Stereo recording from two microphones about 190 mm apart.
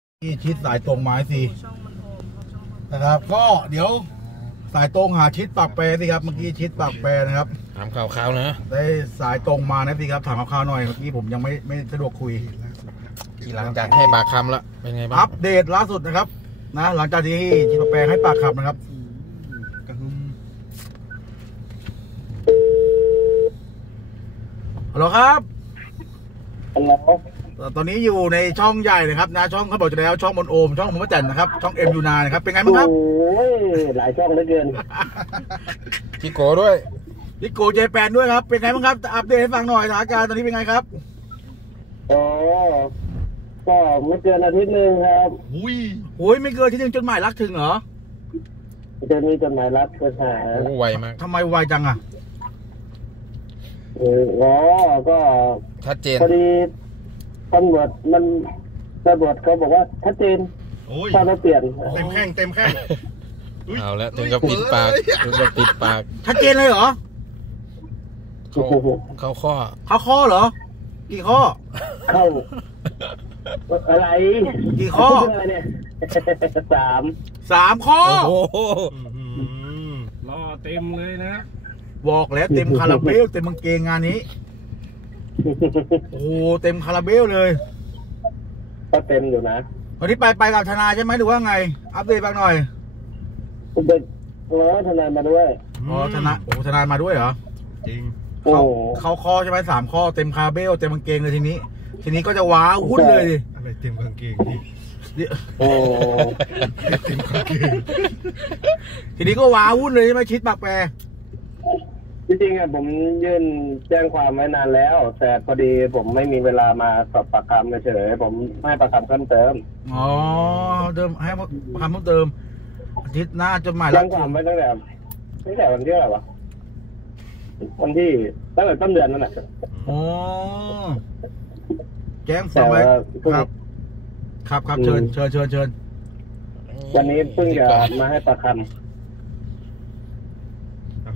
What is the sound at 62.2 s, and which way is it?
Speech, 35° right (ahead or behind).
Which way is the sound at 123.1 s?
15° left (ahead or behind).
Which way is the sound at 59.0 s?
45° left (ahead or behind).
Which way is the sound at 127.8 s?
45° left (ahead or behind).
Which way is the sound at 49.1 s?
40° left (ahead or behind).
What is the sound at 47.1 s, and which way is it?
Speech, 15° left (ahead or behind).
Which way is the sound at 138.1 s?
40° left (ahead or behind).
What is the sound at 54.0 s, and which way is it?
Speech, 40° left (ahead or behind).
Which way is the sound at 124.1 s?
45° left (ahead or behind).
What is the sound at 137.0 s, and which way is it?
A man's voice, 50° left (ahead or behind).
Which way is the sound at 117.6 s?
45° left (ahead or behind).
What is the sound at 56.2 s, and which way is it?
Speech, 40° left (ahead or behind).